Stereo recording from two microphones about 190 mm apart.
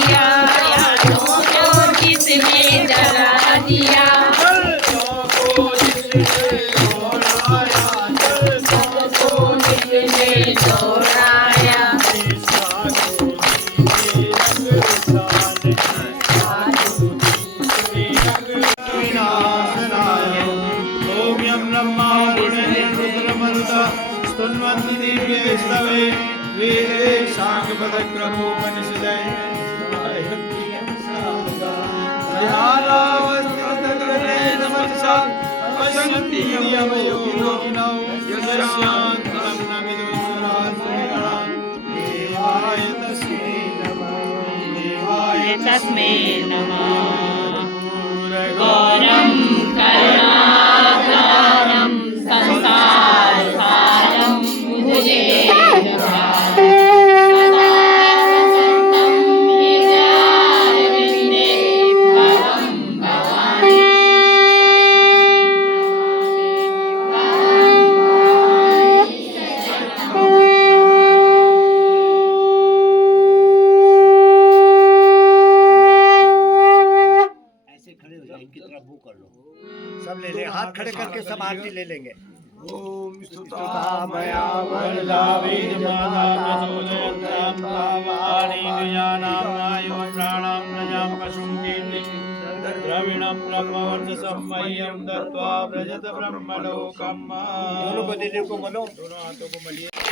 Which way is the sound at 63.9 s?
30° right (ahead or behind).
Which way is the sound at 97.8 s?
10° left (ahead or behind).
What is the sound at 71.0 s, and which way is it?
Shofar, 25° right (ahead or behind).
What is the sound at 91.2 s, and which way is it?
Speech, 15° right (ahead or behind).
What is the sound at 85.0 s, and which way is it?
Music, 20° right (ahead or behind).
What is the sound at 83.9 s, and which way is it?
A man's voice, 10° left (ahead or behind).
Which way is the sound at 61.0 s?
35° left (ahead or behind).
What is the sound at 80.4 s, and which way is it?
A man's voice, 15° left (ahead or behind).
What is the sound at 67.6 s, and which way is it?
Wind instrument, 30° right (ahead or behind).